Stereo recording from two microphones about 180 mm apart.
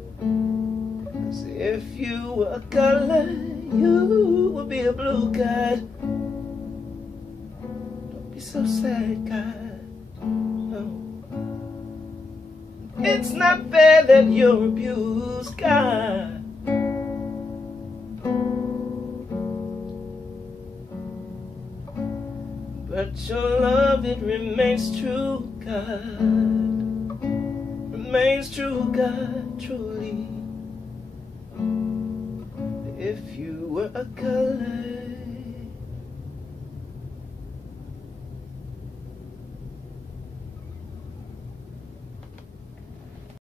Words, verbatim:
'Cause if you were a color, you would be a blue god. Don't be so sad, God. No. It's not fair that you're abused, God. But your love, it remains true, God. Remains true, God, truly. If you were a color,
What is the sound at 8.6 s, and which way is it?
Male singing, centre (ahead or behind).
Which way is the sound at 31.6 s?
10° left (ahead or behind).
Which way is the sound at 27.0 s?
15° left (ahead or behind).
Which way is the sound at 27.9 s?
Centre (ahead or behind).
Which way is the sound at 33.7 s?
Centre (ahead or behind).